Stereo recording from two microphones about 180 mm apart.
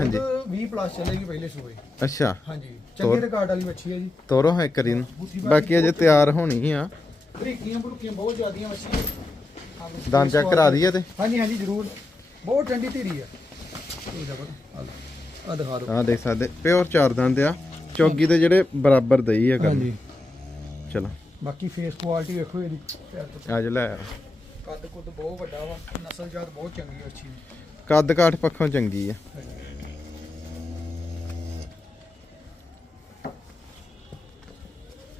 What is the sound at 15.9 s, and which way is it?
Speech, 15° left (ahead or behind).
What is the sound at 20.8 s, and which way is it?
Speech, 5° left (ahead or behind).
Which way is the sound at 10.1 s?
20° left (ahead or behind).